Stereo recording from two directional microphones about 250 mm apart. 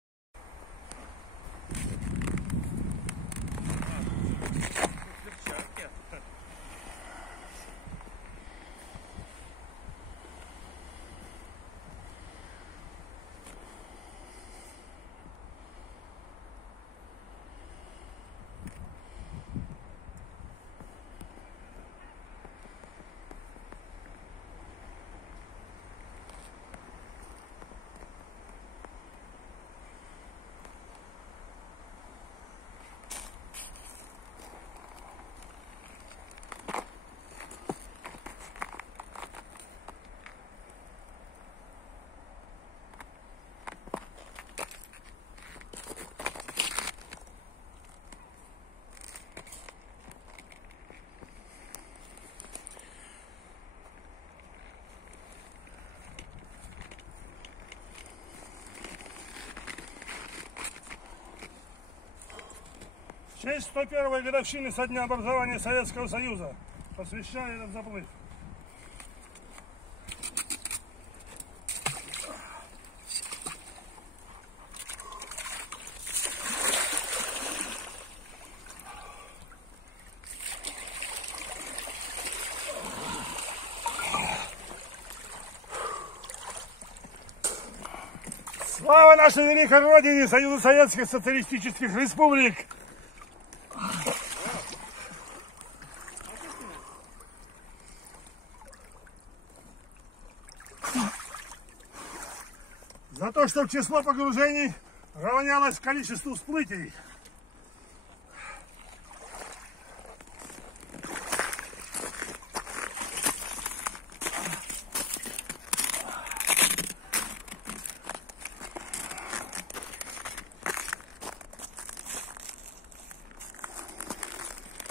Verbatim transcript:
В честь сто первой годовщины со дня образования Советского Союза посвящаю этот заплыв. Слава нашей великой Родине, Союзу Советских Социалистических Республик! За то, что число погружений равнялось количеству всплытий.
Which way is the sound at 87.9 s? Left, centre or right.
Centre.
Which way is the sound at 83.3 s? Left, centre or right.
Right.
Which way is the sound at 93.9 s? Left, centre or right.
Centre.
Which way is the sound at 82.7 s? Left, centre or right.
Right.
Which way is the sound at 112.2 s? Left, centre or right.
Centre.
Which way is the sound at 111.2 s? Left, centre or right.
Centre.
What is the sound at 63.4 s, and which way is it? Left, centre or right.
Speech, centre.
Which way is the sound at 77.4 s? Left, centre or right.
Centre.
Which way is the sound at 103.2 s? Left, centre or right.
Centre.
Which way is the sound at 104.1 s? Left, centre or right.
Centre.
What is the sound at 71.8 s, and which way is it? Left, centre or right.
Splash, centre.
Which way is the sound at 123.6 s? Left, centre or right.
Centre.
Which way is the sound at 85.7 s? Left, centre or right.
Centre.